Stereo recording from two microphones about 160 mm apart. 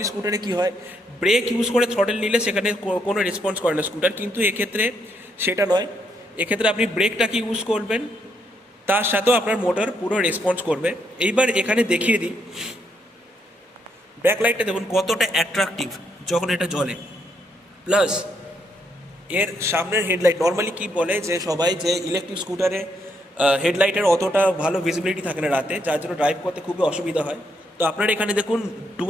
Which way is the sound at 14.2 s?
10° right (ahead or behind).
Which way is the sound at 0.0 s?
20° right (ahead or behind).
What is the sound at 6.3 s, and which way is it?
A man's voice, 10° right (ahead or behind).